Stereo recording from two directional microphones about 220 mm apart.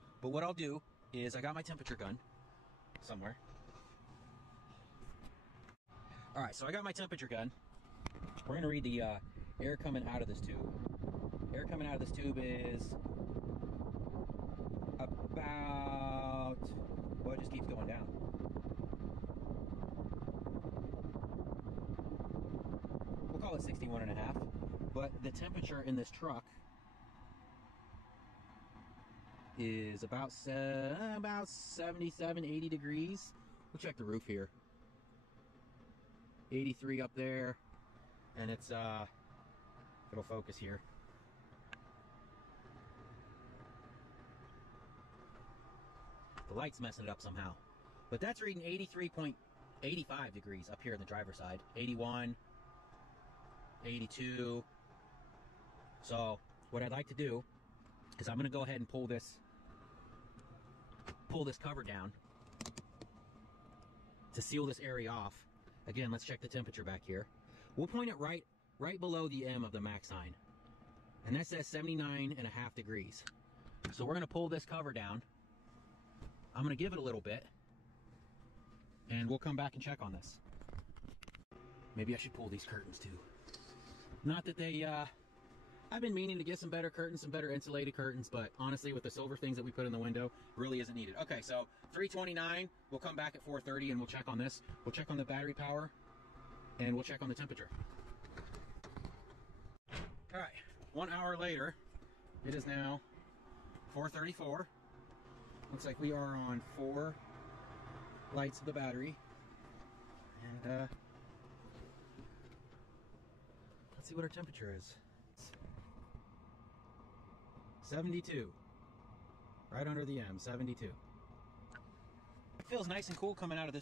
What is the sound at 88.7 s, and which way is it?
Speech, 15° right (ahead or behind).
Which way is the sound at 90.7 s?
Centre (ahead or behind).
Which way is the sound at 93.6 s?
20° left (ahead or behind).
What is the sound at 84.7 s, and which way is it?
Speech, 20° left (ahead or behind).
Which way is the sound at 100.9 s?
Centre (ahead or behind).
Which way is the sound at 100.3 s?
Centre (ahead or behind).